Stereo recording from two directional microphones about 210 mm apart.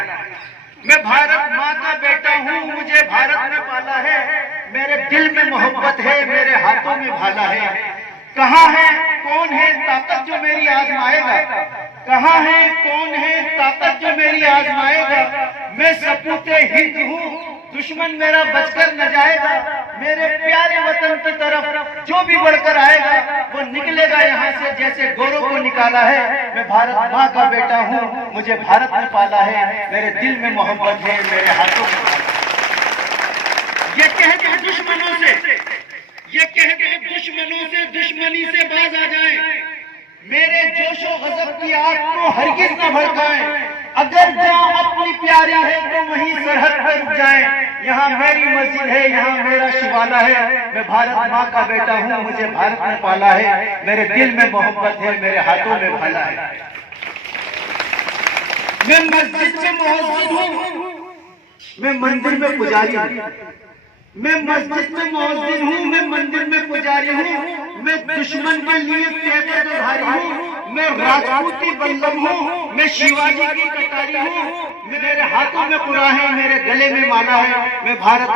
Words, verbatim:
मैं भारत माँ का बेटा हूँ, मुझे भारत में पाला है, मेरे दिल में मोहब्बत है, मेरे हाथों में भाला है। कहाँ है कौन है ताकत जो मेरी आजमाएगा, कहाँ है कौन है ताकत जो मेरी आजमाएगा। मैं सपूते हिंद हूँ, दुश्मन मेरा बचकर न जाएगा। मेरे प्यारे वतन की तरफ जो भी बढ़कर आएगा वो निकलेगा यहाँ से जैसे गौरव को निकाला है। मैं भारत माँ का बेटा हूँ, मुझे भारत ने पाला है, मेरे दिल में मोहब्बत है, मेरे हाथों में। ये कह दो दुश्मनों से, ये कह दो दुश्मनों से दुश्मनी से बाज आ जाए। मेरे जोशो गजब की आग को हरगिज न भड़काएं। अगर जहाँ अपनी प्यारी है तो वहीं सरहद पर रुक जाए। यहाँ मेरी मस्जिद है, यहाँ मेरा शिवाला है। मैं भारत माँ का बेटा हूँ, मुझे भारत ने पाला है, मेरे दिल में मोहब्बत है, मेरे हाथों में भाला है। मैं मस्जिद में मोहब्बत हूँ, मैं मंदिर में पुजारी हूँ। मैं मस्जिद में मोहब्बत हूँ, मैं मंदिर में पुजारी हूँ। मैं दुश्मन के लिए तेजधारी हूँ, मैं राजपूती बल्लभ हूँ, मैं शिवाजी की कटारी हूँ। मेरे हाथों में कुरा है, मेरे गले में माला है। मैं भारत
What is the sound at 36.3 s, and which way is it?
A man's voice, 65° left (ahead or behind).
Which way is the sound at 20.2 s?
Centre (ahead or behind).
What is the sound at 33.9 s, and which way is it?
A man's voice, 60° left (ahead or behind).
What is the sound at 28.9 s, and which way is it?
A man's voice, centre (ahead or behind).